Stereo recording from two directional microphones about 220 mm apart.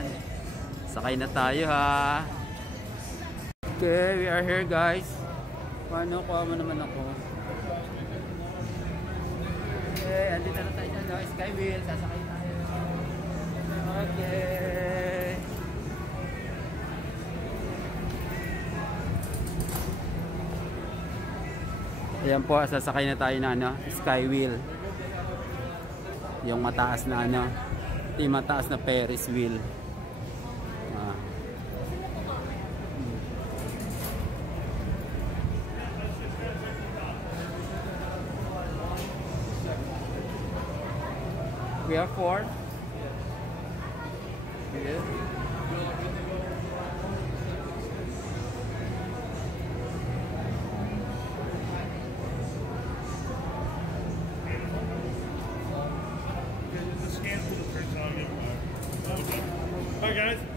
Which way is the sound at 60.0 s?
35° left (ahead or behind).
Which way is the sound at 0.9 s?
Centre (ahead or behind).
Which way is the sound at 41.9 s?
5° left (ahead or behind).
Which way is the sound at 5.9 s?
20° left (ahead or behind).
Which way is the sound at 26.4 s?
15° right (ahead or behind).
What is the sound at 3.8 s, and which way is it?
Speech, 10° left (ahead or behind).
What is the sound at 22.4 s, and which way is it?
Speech, 10° left (ahead or behind).